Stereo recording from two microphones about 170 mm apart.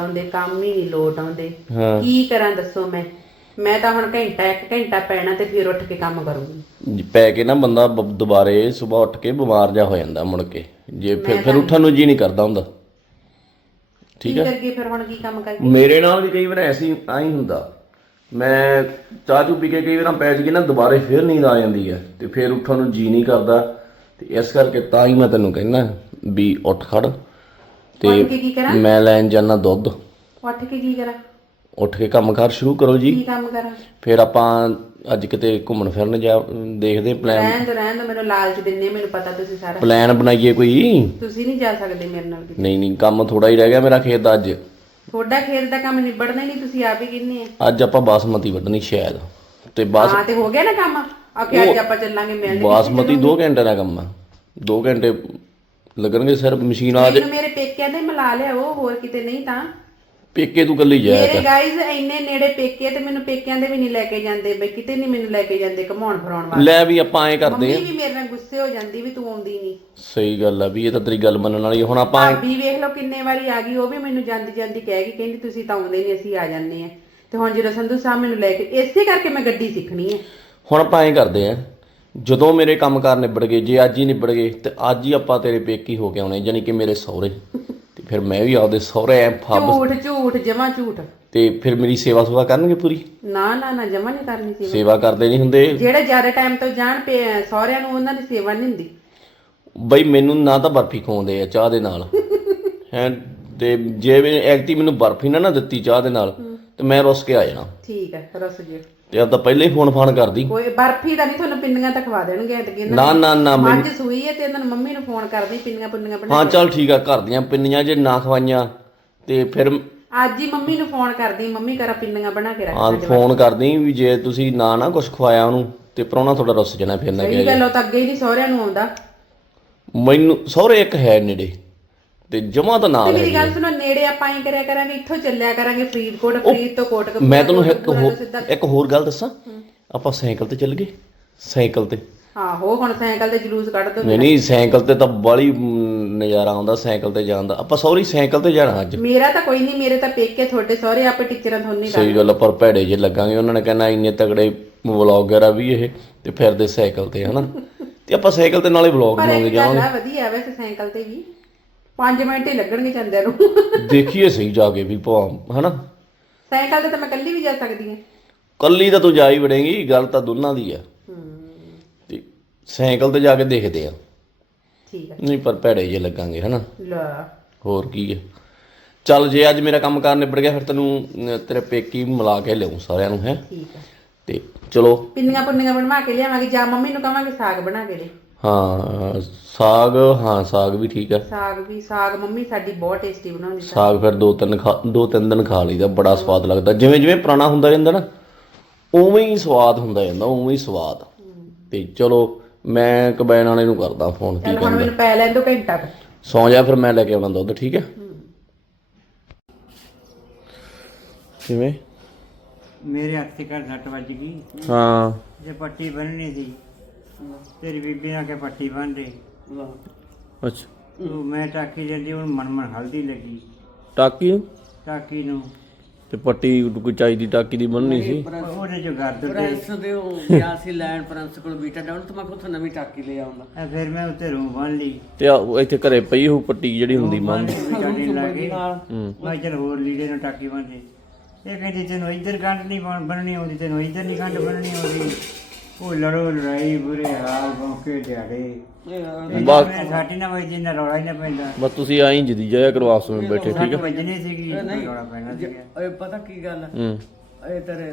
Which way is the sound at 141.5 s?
Centre (ahead or behind).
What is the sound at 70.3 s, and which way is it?
A man's voice, centre (ahead or behind).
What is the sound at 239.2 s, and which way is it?
A man's voice, 25° left (ahead or behind).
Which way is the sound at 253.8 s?
20° left (ahead or behind).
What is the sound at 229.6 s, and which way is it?
Speech, centre (ahead or behind).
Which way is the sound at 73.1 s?
15° right (ahead or behind).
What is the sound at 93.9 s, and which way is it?
A woman's voice, 15° right (ahead or behind).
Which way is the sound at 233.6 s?
20° left (ahead or behind).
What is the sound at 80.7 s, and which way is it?
A man's voice, centre (ahead or behind).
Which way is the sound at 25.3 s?
5° right (ahead or behind).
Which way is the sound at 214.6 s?
15° right (ahead or behind).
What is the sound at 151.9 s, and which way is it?
Speech, centre (ahead or behind).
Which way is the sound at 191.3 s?
15° right (ahead or behind).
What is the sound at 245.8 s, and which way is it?
Speech, 20° left (ahead or behind).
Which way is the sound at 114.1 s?
15° right (ahead or behind).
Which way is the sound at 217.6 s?
25° left (ahead or behind).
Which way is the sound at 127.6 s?
20° right (ahead or behind).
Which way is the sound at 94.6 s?
Centre (ahead or behind).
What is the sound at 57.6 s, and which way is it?
A woman's voice, 15° right (ahead or behind).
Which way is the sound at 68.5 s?
15° right (ahead or behind).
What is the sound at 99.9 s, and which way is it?
A man's voice, centre (ahead or behind).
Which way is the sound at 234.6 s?
20° left (ahead or behind).